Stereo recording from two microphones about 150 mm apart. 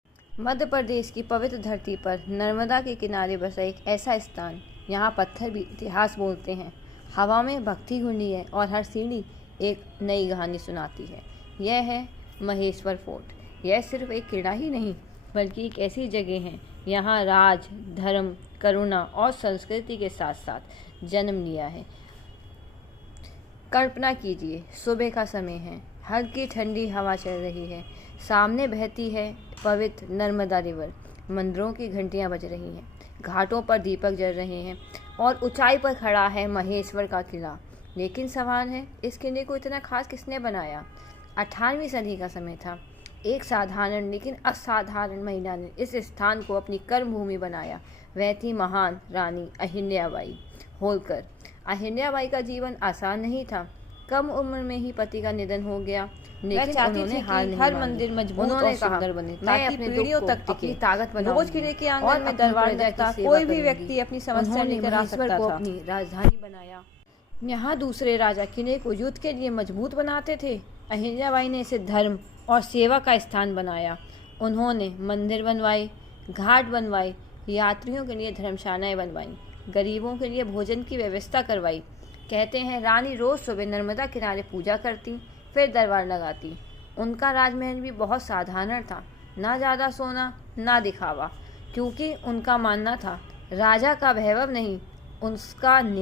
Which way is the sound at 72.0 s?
35° left (ahead or behind).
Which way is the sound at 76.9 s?
30° left (ahead or behind).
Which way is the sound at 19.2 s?
30° left (ahead or behind).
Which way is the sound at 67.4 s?
30° left (ahead or behind).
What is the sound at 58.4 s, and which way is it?
A woman's voice, 20° left (ahead or behind).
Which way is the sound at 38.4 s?
20° left (ahead or behind).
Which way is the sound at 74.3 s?
25° left (ahead or behind).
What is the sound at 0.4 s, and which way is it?
A woman's voice, 20° left (ahead or behind).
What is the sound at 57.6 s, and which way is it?
A woman's voice, 25° left (ahead or behind).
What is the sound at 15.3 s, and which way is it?
A woman's voice, 40° left (ahead or behind).